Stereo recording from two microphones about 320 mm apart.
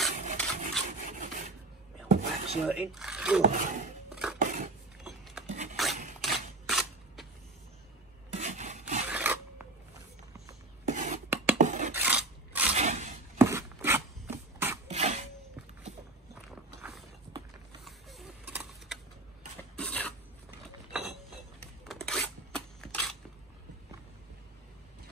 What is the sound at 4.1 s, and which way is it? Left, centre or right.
Dishes, centre.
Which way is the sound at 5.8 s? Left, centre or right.
Centre.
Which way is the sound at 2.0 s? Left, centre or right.
Centre.